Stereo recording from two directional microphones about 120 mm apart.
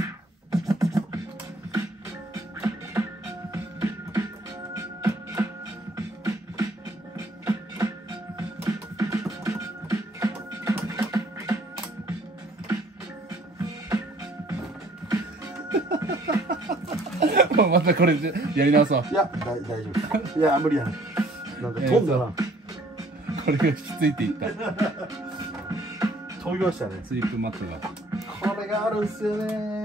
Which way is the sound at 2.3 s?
25° right (ahead or behind).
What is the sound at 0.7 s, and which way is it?
Beatboxing, 30° right (ahead or behind).